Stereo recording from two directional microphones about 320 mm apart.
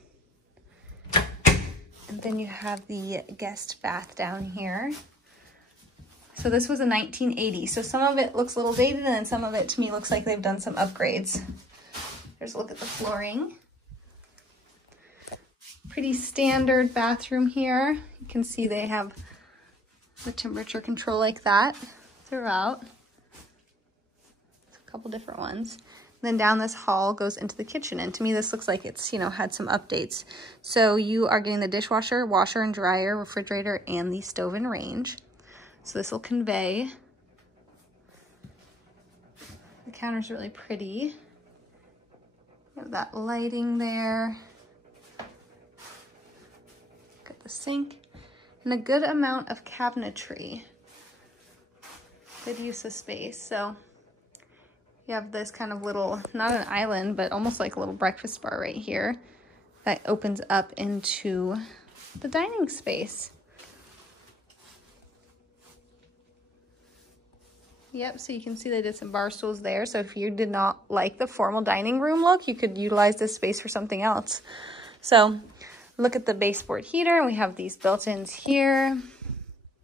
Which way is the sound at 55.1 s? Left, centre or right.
Centre.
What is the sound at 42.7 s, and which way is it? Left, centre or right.
A woman's voice, centre.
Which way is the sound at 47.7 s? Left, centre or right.
Centre.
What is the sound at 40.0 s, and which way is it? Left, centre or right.
A woman's voice, centre.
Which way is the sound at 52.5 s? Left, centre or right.
Centre.